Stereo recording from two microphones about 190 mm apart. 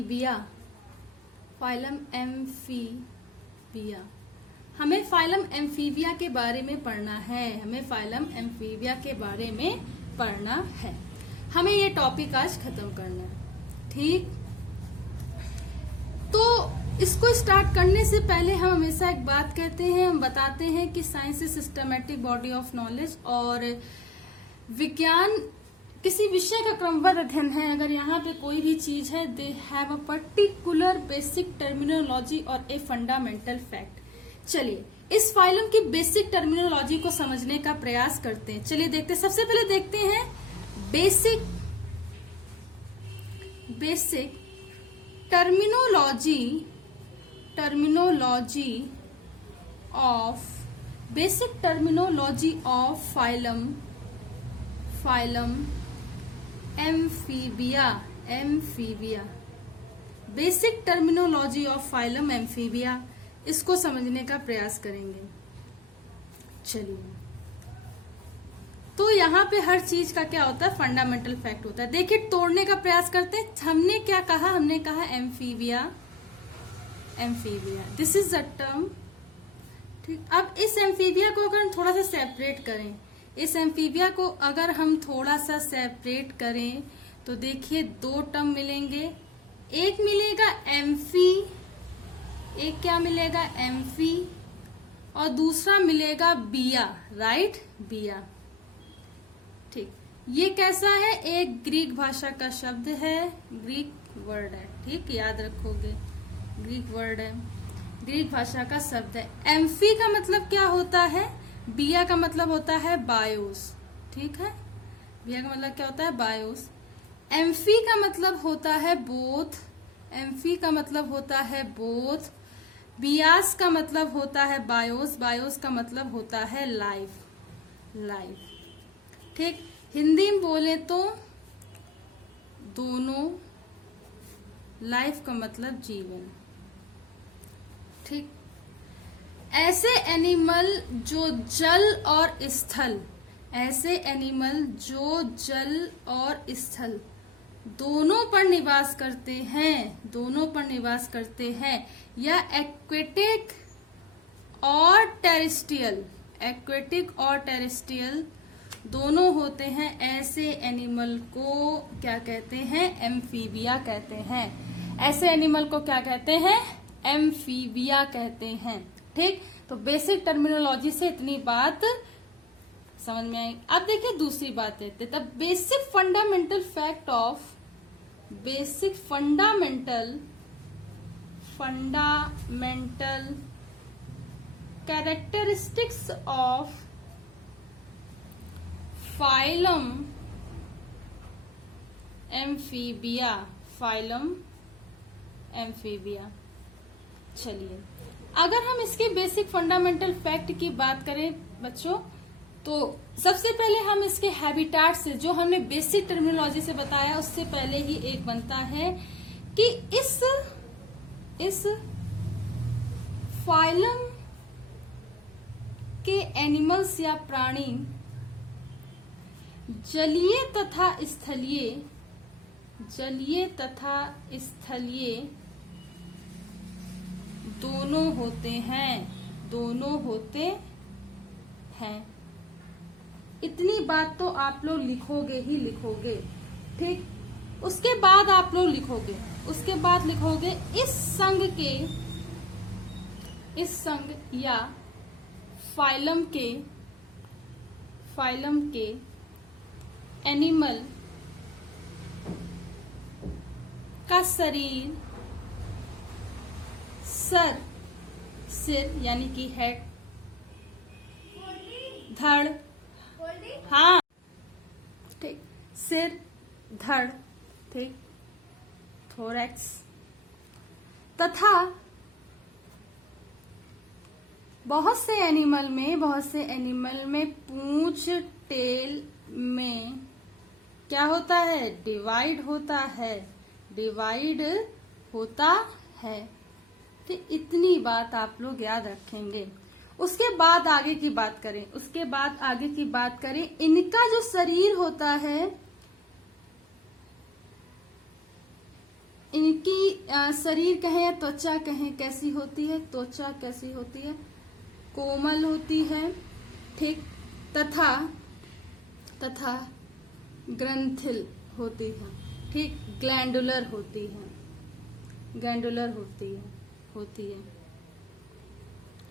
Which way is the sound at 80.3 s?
55° left (ahead or behind).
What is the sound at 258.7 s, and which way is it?
A woman's voice, 30° left (ahead or behind).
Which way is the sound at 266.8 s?
15° left (ahead or behind).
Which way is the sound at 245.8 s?
25° left (ahead or behind).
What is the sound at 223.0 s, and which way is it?
A woman's voice, 25° left (ahead or behind).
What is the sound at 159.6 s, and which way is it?
A woman's voice, 60° left (ahead or behind).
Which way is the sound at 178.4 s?
25° left (ahead or behind).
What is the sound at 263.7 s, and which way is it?
A child's voice, 35° left (ahead or behind).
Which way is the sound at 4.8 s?
45° left (ahead or behind).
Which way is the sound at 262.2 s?
30° left (ahead or behind).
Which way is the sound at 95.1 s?
60° left (ahead or behind).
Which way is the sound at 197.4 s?
30° left (ahead or behind).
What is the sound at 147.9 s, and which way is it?
A woman's voice, 60° left (ahead or behind).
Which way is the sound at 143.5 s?
55° left (ahead or behind).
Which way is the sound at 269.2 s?
10° left (ahead or behind).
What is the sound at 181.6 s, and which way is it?
A woman's voice, 20° left (ahead or behind).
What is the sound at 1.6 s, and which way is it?
A woman's voice, 45° left (ahead or behind).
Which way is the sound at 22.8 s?
50° left (ahead or behind).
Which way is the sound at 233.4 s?
20° left (ahead or behind).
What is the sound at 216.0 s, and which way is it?
A woman's voice, 30° left (ahead or behind).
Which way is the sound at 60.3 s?
50° left (ahead or behind).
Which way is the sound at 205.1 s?
30° left (ahead or behind).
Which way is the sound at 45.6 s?
50° left (ahead or behind).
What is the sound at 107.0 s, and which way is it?
A woman's voice, 60° left (ahead or behind).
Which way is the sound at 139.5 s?
55° left (ahead or behind).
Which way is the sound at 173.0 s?
25° left (ahead or behind).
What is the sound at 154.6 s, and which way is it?
A woman's voice, 55° left (ahead or behind).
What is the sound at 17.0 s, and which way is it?
A woman's voice, 50° left (ahead or behind).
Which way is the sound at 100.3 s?
50° left (ahead or behind).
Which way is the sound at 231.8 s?
30° left (ahead or behind).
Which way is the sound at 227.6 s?
35° left (ahead or behind).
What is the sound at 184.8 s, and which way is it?
A woman's voice, 20° left (ahead or behind).